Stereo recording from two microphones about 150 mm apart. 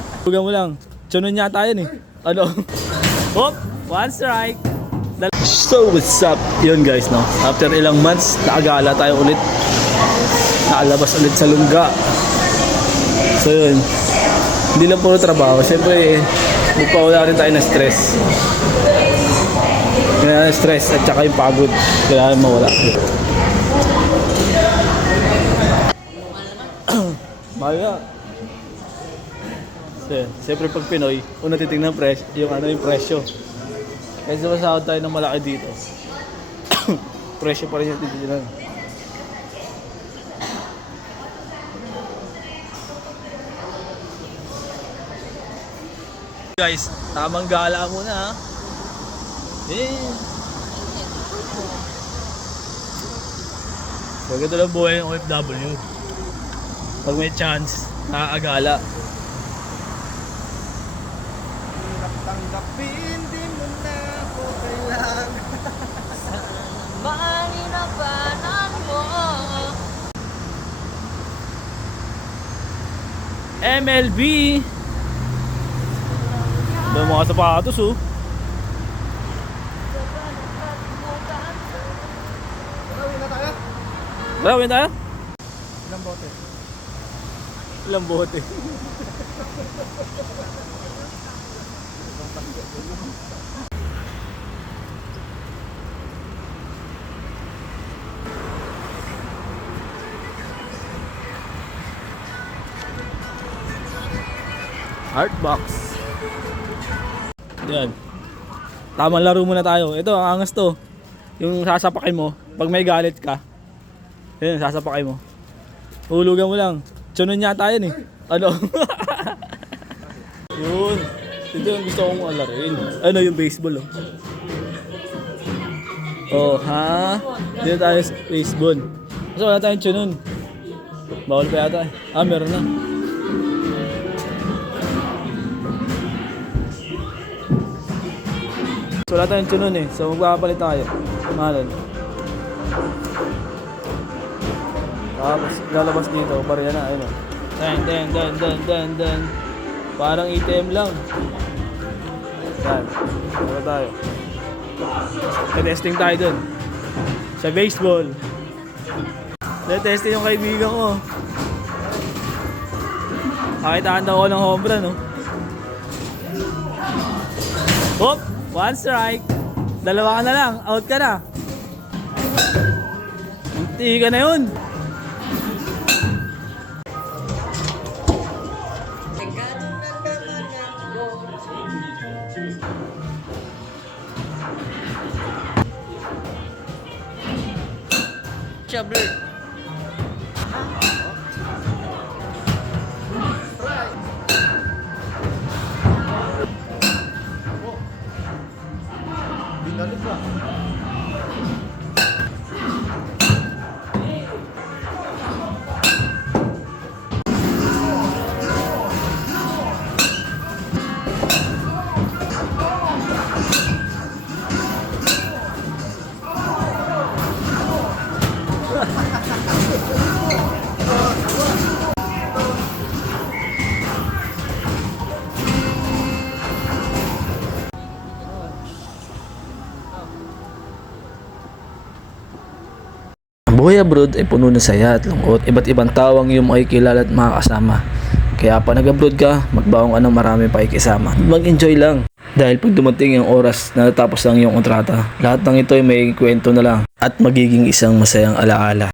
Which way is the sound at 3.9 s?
10° right (ahead or behind).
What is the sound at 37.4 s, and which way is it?
Speech, 15° right (ahead or behind).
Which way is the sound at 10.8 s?
10° right (ahead or behind).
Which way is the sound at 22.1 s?
25° right (ahead or behind).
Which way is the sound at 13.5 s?
20° right (ahead or behind).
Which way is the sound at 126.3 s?
20° right (ahead or behind).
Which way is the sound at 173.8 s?
15° right (ahead or behind).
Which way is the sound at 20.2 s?
20° right (ahead or behind).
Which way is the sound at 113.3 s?
5° right (ahead or behind).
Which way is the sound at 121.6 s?
30° right (ahead or behind).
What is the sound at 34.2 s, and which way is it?
Speech, 20° right (ahead or behind).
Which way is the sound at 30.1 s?
20° right (ahead or behind).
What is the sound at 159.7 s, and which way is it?
Speech, 20° right (ahead or behind).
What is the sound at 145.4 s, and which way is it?
A man's voice, 20° right (ahead or behind).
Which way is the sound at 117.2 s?
30° right (ahead or behind).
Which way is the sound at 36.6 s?
15° right (ahead or behind).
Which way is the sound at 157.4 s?
10° right (ahead or behind).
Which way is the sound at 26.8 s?
25° right (ahead or behind).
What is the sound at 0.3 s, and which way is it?
A man's voice, 30° right (ahead or behind).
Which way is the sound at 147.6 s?
5° right (ahead or behind).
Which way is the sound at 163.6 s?
15° right (ahead or behind).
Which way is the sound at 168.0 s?
15° right (ahead or behind).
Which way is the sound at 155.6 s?
15° right (ahead or behind).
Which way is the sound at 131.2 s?
35° right (ahead or behind).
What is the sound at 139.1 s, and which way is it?
Speech, 20° right (ahead or behind).